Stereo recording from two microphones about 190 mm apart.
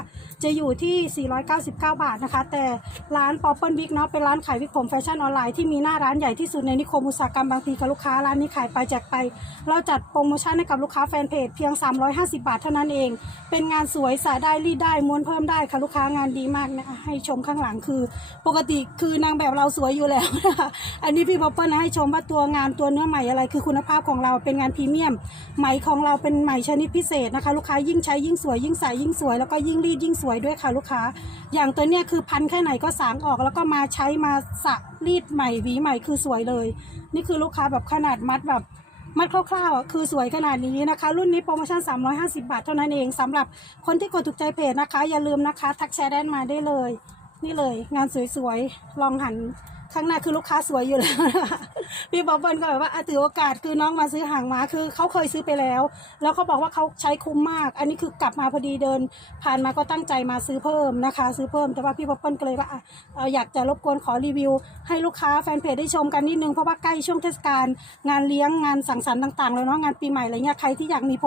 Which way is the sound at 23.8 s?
25° left (ahead or behind).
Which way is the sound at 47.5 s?
25° left (ahead or behind).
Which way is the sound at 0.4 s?
25° left (ahead or behind).